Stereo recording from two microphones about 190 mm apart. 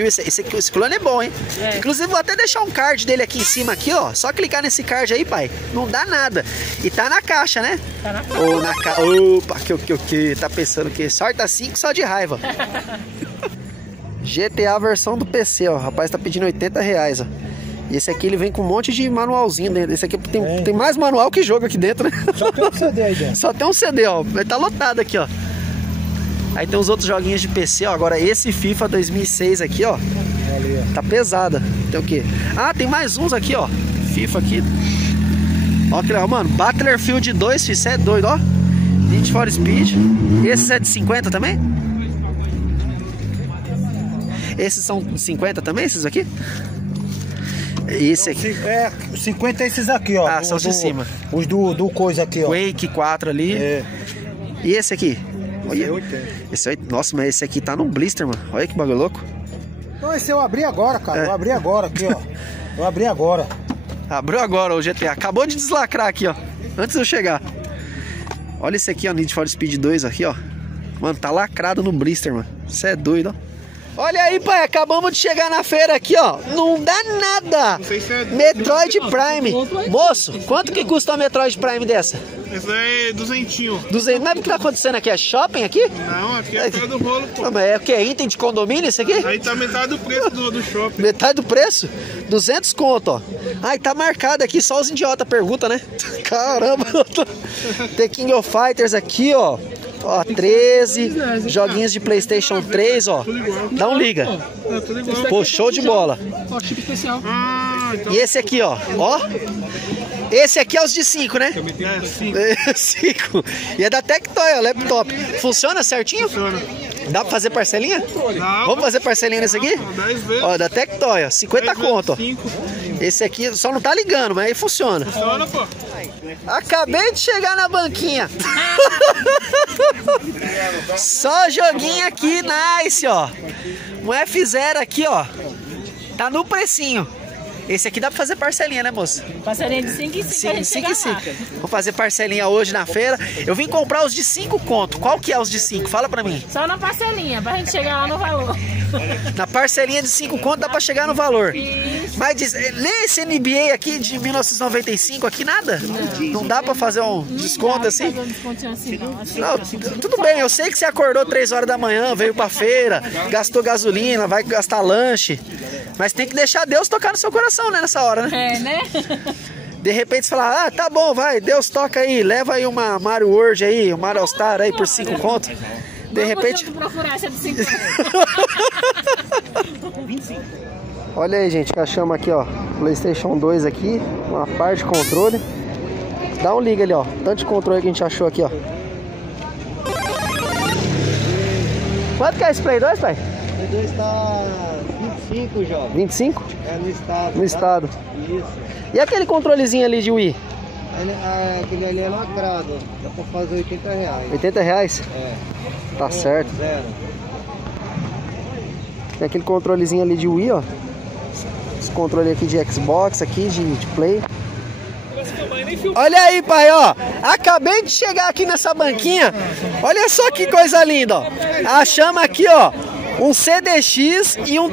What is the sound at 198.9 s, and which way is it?
Speech, 5° left (ahead or behind).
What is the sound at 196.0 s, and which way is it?
Speech, 5° left (ahead or behind).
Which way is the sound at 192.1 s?
Centre (ahead or behind).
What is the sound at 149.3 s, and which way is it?
Speech, 5° left (ahead or behind).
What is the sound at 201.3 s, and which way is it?
Speech, 25° right (ahead or behind).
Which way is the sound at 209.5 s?
Centre (ahead or behind).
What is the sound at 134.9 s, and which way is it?
Speech, 5° right (ahead or behind).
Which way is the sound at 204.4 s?
5° left (ahead or behind).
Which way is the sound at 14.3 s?
5° left (ahead or behind).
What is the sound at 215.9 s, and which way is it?
A man's voice, centre (ahead or behind).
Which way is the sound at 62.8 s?
5° left (ahead or behind).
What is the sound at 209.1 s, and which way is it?
Speech, 10° left (ahead or behind).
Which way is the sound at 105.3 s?
10° left (ahead or behind).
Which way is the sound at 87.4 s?
10° left (ahead or behind).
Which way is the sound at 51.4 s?
15° left (ahead or behind).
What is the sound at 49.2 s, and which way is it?
Speech, centre (ahead or behind).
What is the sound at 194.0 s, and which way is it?
Speech, 40° right (ahead or behind).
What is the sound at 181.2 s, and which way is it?
Speech, 5° left (ahead or behind).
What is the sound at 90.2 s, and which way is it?
Speech, 10° left (ahead or behind).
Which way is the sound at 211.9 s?
5° left (ahead or behind).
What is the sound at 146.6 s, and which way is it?
A woman's voice, 15° right (ahead or behind).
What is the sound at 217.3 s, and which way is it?
Speech, 20° left (ahead or behind).